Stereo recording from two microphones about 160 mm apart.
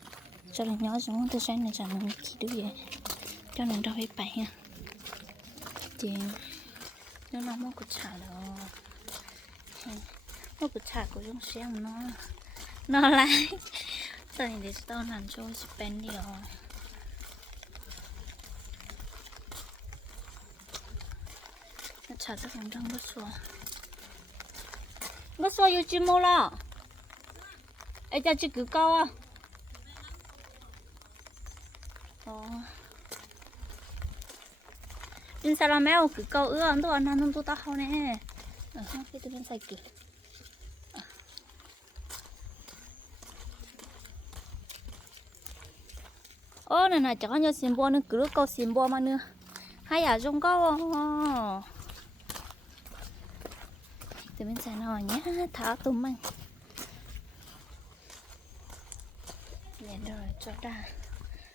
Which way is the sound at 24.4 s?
10° right (ahead or behind).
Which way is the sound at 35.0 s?
Centre (ahead or behind).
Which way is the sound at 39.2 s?
30° right (ahead or behind).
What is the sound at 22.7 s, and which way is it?
Speech, 5° right (ahead or behind).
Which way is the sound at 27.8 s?
5° right (ahead or behind).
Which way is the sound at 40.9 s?
30° right (ahead or behind).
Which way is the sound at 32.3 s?
10° right (ahead or behind).